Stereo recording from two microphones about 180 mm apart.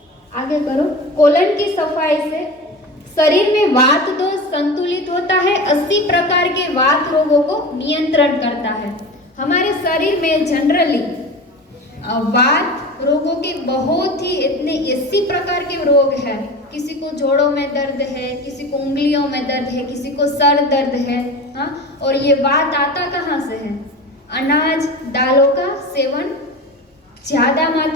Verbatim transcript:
आगे करो। कोलन की सफाई से शरीर में वात दोष संतुलित होता है। अस्सी प्रकार के वात रोगों को नियंत्रण करता है। हमारे शरीर में जनरली वात रोगों के बहुत ही इतने अस्सी प्रकार के रोग हैं। किसी को जोड़ों में दर्द है, किसी को उंगलियों में दर्द है, किसी को सर दर्द है। हाँ, और ये वात आता कहाँ से है? अनाज दालों का सेवन ज़्यादा मात्रा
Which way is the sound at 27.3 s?
65° left (ahead or behind).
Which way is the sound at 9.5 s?
45° left (ahead or behind).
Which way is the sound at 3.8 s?
80° left.